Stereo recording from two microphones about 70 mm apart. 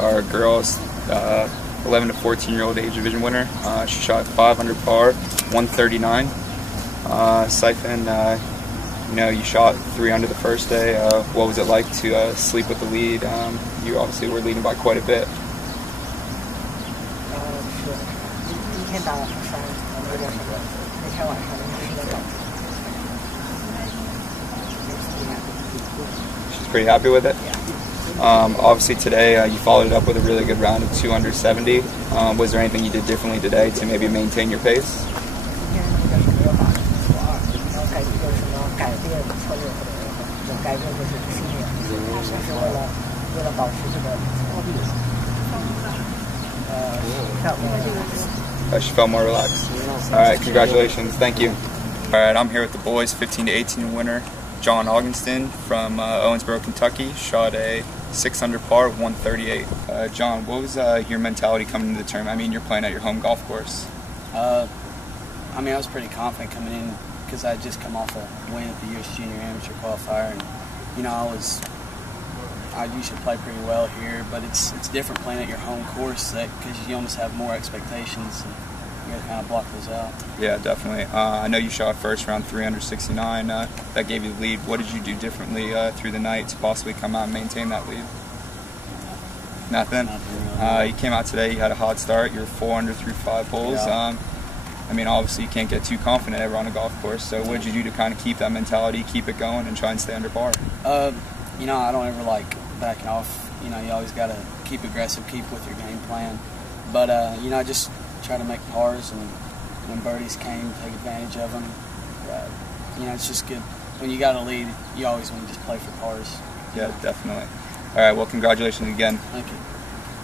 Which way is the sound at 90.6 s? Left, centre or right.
Centre.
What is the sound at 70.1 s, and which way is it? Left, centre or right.
Speech, right.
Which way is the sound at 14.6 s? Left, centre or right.
Centre.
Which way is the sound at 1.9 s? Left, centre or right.
Centre.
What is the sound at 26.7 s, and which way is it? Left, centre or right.
Speech, centre.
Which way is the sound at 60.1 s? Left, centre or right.
Centre.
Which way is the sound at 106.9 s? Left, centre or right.
Centre.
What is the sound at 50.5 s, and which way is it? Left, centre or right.
Speech, centre.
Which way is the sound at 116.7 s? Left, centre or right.
Centre.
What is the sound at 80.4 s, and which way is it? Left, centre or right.
Speech, centre.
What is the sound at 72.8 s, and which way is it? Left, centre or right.
Speech, centre.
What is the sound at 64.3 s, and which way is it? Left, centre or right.
Speech, centre.